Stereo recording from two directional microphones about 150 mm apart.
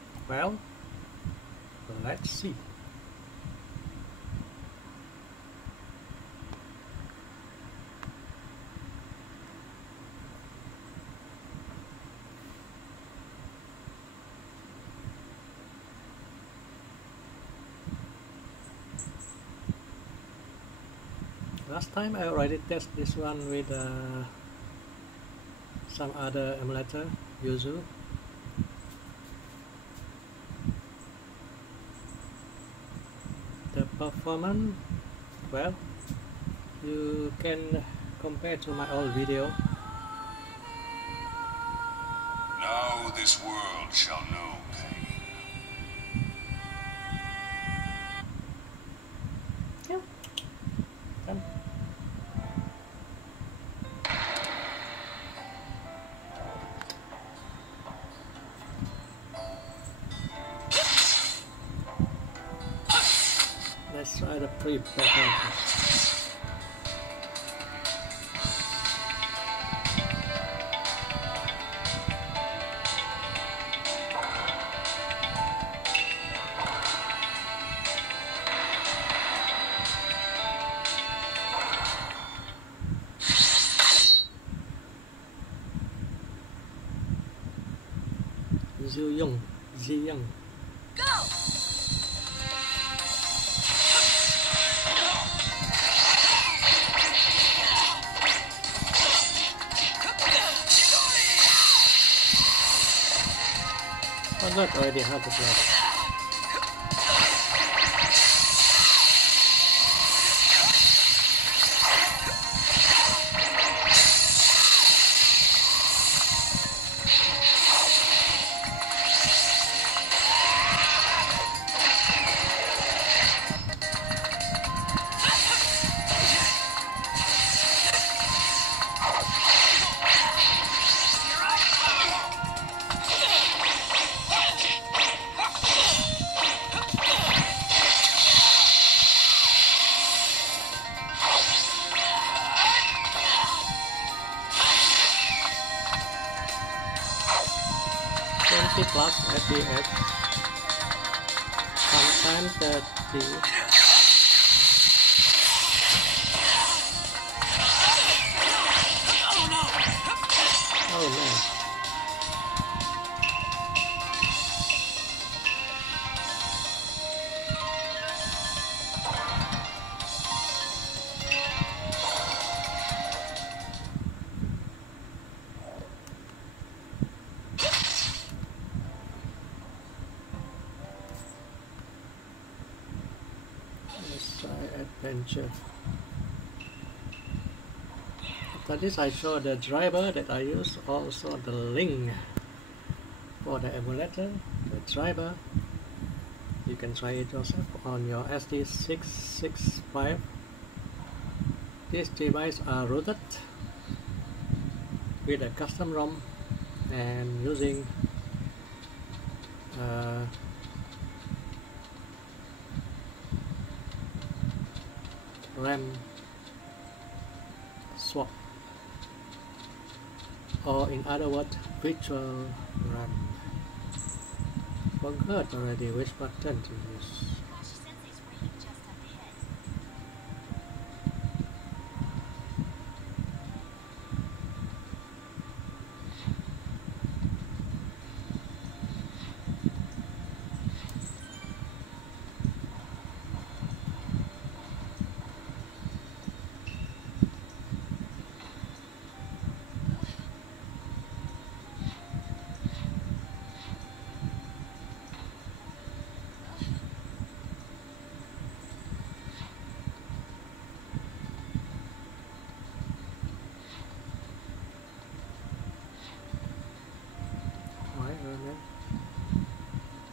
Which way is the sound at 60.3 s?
10° right (ahead or behind).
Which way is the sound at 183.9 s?
10° right (ahead or behind).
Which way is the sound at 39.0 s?
10° right (ahead or behind).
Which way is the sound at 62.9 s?
10° right (ahead or behind).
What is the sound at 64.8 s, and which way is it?
Music, 10° right (ahead or behind).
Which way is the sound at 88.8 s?
35° left (ahead or behind).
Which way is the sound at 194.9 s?
30° left (ahead or behind).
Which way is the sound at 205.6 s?
35° left (ahead or behind).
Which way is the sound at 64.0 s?
35° left (ahead or behind).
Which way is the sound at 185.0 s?
35° left (ahead or behind).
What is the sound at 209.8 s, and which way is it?
Speech, 30° left (ahead or behind).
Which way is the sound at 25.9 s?
25° left (ahead or behind).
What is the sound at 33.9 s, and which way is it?
Speech, 25° left (ahead or behind).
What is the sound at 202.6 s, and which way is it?
Speech, 30° left (ahead or behind).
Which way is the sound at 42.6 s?
10° right (ahead or behind).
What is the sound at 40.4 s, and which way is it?
Music, 10° right (ahead or behind).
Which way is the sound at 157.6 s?
10° right (ahead or behind).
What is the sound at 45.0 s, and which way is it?
Vehicle, 10° right (ahead or behind).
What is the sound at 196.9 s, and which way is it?
Speech, 30° left (ahead or behind).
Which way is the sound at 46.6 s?
10° right (ahead or behind).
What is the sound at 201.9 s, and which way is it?
Speech, 30° left (ahead or behind).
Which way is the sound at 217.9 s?
35° left (ahead or behind).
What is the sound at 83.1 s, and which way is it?
Rub, 10° right (ahead or behind).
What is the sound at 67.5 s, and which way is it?
Music, 10° right (ahead or behind).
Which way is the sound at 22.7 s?
20° left (ahead or behind).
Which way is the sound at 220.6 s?
35° left (ahead or behind).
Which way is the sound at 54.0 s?
15° right (ahead or behind).